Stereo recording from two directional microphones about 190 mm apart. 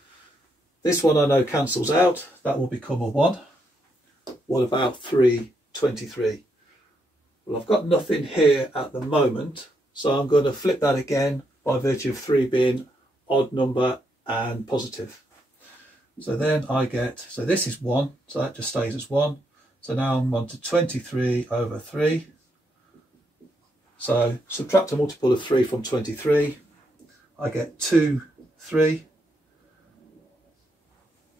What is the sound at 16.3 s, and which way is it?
Speech, 10° left (ahead or behind).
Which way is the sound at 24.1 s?
10° left (ahead or behind).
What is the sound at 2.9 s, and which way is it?
Speech, 5° left (ahead or behind).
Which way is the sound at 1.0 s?
15° left (ahead or behind).